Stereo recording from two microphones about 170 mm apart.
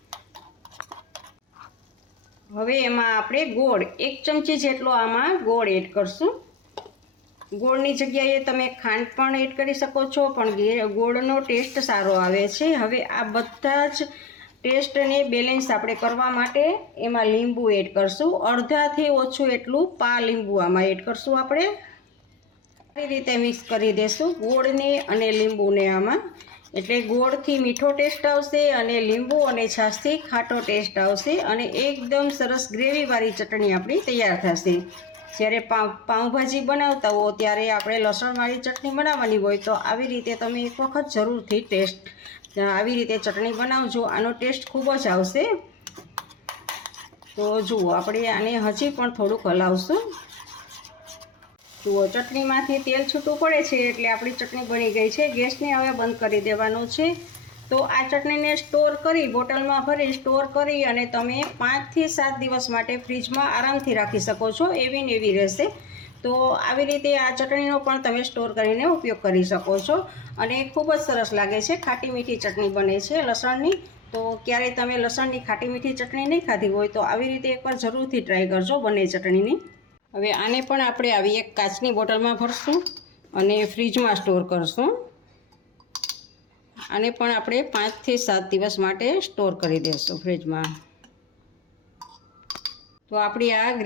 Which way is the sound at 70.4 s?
55° left (ahead or behind).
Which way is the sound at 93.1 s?
60° left (ahead or behind).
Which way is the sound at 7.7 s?
50° left (ahead or behind).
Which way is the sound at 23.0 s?
55° left (ahead or behind).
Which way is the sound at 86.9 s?
55° left (ahead or behind).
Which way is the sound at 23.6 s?
50° left (ahead or behind).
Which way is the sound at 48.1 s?
60° left (ahead or behind).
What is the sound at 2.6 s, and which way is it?
Speech, 55° left (ahead or behind).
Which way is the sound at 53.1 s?
60° left (ahead or behind).